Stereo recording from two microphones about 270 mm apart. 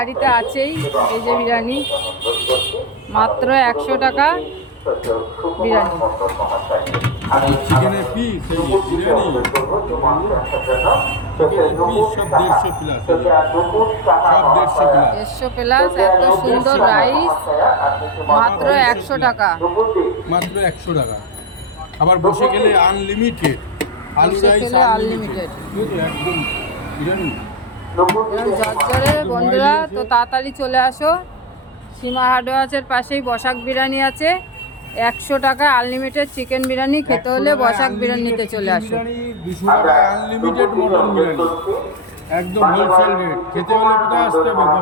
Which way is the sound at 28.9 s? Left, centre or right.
Centre.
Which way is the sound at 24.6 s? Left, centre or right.
Centre.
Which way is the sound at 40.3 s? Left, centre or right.
Centre.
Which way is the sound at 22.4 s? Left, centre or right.
Left.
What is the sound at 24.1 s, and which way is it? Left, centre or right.
A man's voice, left.